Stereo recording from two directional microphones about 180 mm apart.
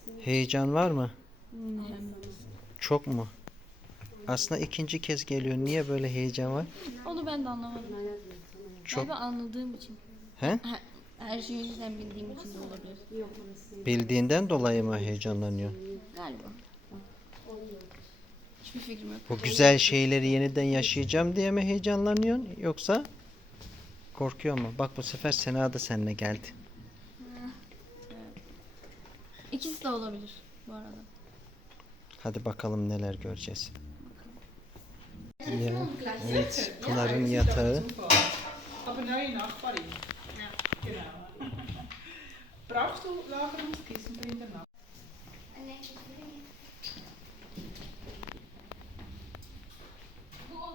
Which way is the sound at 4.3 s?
Centre (ahead or behind).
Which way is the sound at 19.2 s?
5° left (ahead or behind).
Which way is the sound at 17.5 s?
30° left (ahead or behind).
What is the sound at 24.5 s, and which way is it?
Speech, centre (ahead or behind).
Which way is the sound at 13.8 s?
5° right (ahead or behind).